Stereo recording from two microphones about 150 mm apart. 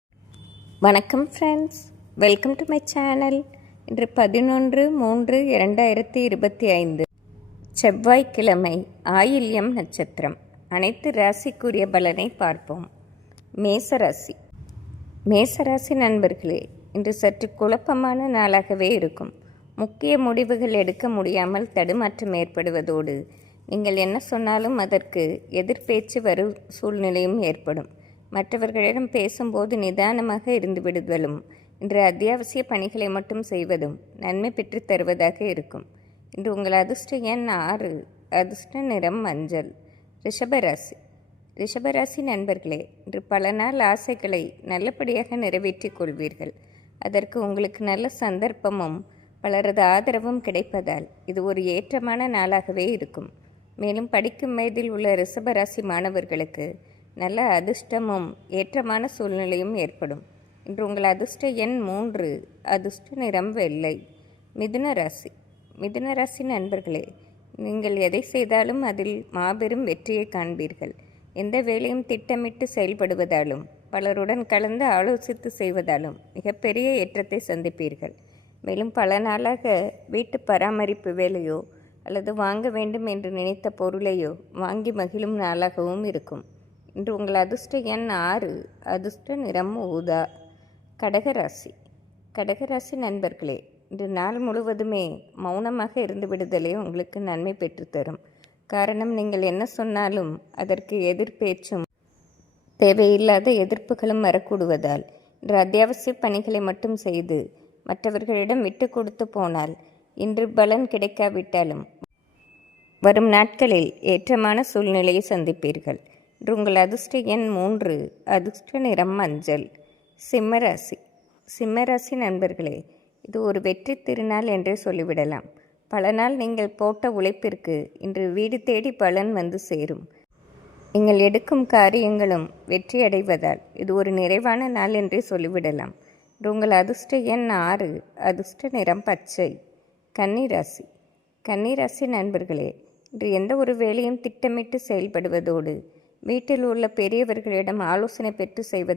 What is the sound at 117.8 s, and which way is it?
A woman's voice, 25° left (ahead or behind).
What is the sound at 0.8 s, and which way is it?
A woman's voice, 35° left (ahead or behind).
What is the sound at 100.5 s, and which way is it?
A woman's voice, 30° left (ahead or behind).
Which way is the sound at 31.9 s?
30° left (ahead or behind).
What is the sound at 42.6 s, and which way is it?
A woman's voice, 30° left (ahead or behind).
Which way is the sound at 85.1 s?
20° left (ahead or behind).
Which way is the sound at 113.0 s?
20° left (ahead or behind).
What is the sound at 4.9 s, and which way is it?
A woman's voice, 25° left (ahead or behind).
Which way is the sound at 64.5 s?
30° left (ahead or behind).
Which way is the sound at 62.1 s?
30° left (ahead or behind).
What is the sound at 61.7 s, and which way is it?
A woman's voice, 20° left (ahead or behind).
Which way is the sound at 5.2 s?
40° left (ahead or behind).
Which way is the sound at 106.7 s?
25° left (ahead or behind).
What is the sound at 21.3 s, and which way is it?
A woman's voice, 25° left (ahead or behind).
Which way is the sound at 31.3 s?
15° left (ahead or behind).